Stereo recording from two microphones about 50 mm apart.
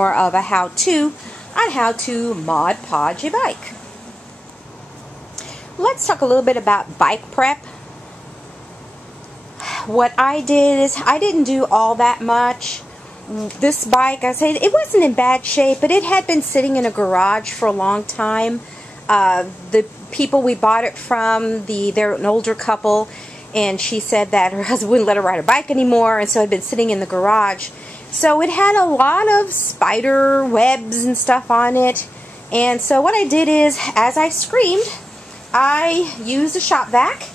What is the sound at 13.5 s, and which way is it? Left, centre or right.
A woman's voice, left.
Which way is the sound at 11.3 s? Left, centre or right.
Centre.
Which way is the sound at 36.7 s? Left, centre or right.
Centre.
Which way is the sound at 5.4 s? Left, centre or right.
Left.